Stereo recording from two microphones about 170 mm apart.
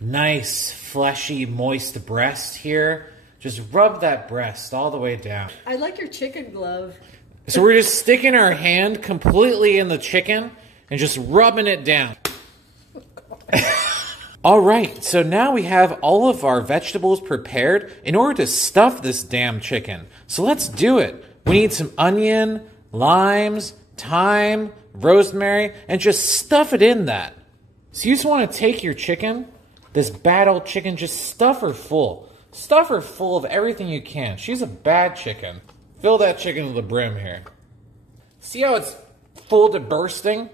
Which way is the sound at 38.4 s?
35° right (ahead or behind).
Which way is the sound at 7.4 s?
50° right (ahead or behind).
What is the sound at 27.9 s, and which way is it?
Speech, 45° right (ahead or behind).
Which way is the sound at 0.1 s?
50° right (ahead or behind).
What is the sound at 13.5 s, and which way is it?
Cough, 50° right (ahead or behind).